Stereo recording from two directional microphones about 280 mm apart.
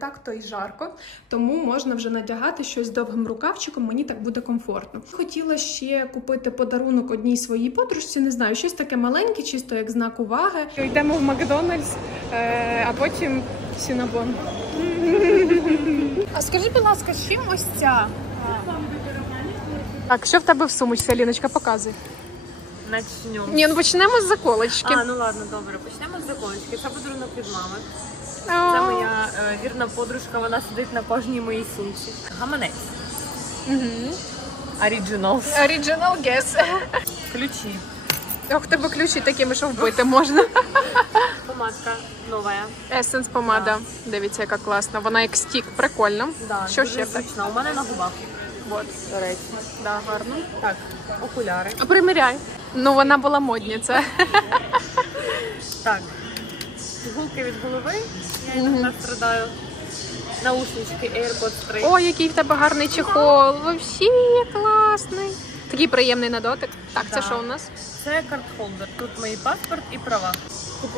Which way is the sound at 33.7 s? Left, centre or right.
Centre.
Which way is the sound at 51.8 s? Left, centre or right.
Centre.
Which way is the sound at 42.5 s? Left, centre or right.
Centre.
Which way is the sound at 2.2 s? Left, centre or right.
Centre.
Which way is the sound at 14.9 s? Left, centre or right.
Centre.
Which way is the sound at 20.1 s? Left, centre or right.
Centre.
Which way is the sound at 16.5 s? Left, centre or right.
Right.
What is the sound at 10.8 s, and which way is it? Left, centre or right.
Speech, centre.